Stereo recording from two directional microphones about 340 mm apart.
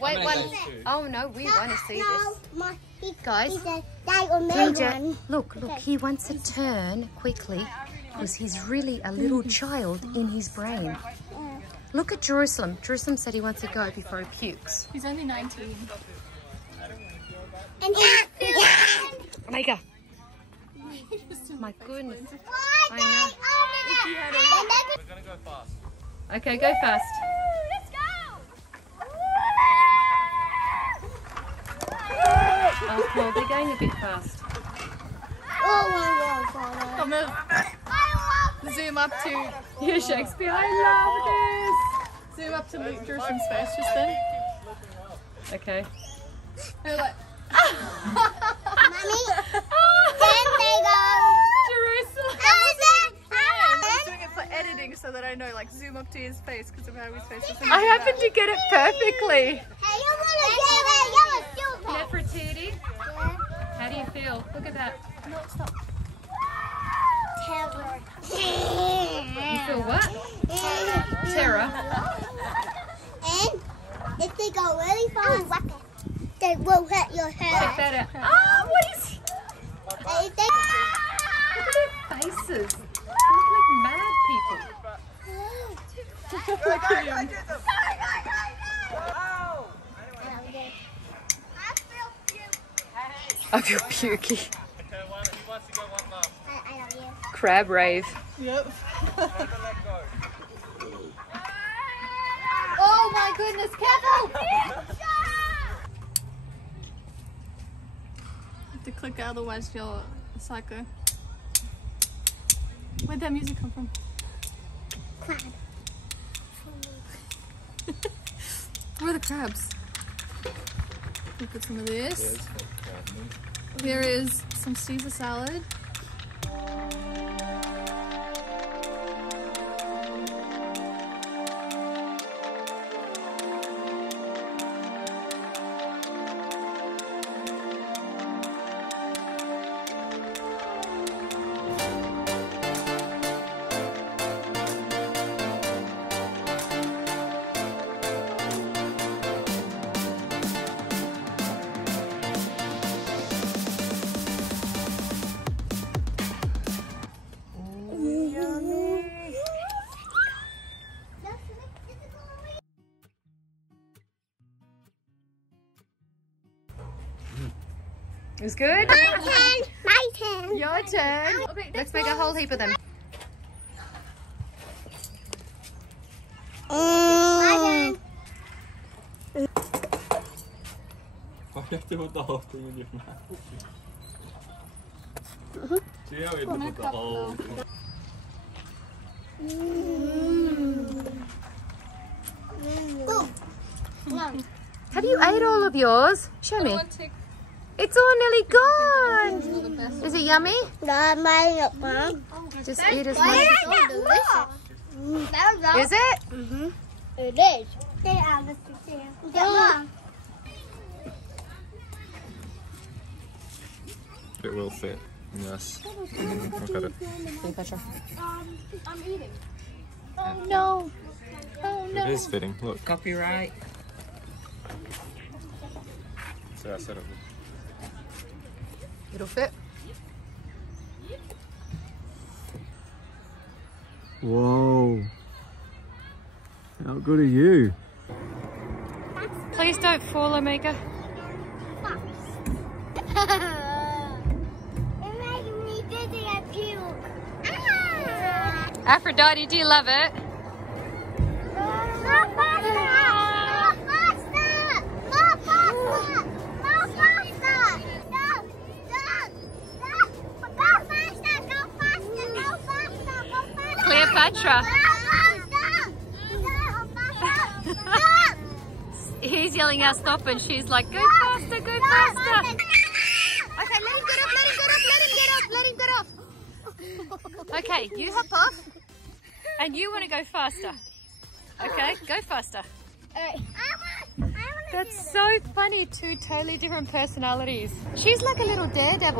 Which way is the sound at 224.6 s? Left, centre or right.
Centre.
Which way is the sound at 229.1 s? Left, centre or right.
Centre.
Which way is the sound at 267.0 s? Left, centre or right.
Centre.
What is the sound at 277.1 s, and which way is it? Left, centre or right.
Speech, centre.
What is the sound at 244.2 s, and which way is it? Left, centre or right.
Music, centre.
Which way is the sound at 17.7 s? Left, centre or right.
Left.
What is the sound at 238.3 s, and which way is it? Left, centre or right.
Vehicle, centre.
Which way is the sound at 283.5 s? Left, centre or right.
Centre.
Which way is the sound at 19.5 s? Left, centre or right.
Centre.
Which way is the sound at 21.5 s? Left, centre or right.
Centre.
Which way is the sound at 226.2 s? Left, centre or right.
Centre.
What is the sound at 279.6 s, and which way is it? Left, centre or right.
Speech, centre.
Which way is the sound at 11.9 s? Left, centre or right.
Centre.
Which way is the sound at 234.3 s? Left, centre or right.
Right.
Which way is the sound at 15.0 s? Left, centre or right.
Centre.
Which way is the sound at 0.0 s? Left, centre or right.
Centre.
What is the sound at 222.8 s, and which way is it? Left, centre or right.
Speech, left.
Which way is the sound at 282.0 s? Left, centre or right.
Centre.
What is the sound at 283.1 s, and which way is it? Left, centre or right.
A child's voice, centre.